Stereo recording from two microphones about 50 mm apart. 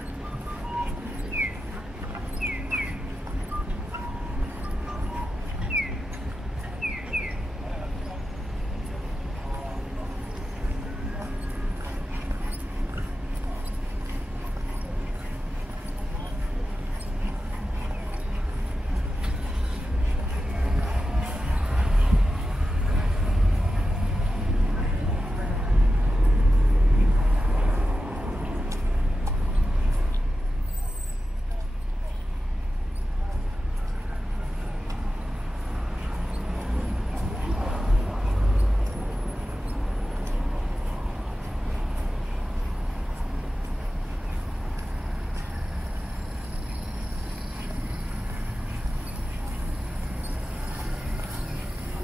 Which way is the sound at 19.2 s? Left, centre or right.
Centre.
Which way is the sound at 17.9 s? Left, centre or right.
Right.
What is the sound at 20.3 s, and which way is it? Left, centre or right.
Music, centre.